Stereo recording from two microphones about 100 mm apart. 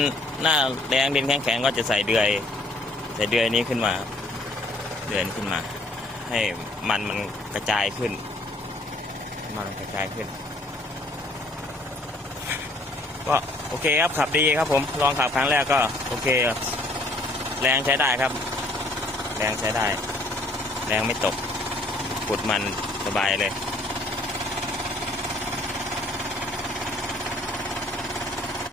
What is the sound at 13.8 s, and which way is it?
Speech, 20° right (ahead or behind).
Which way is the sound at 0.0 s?
5° right (ahead or behind).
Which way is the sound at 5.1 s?
5° right (ahead or behind).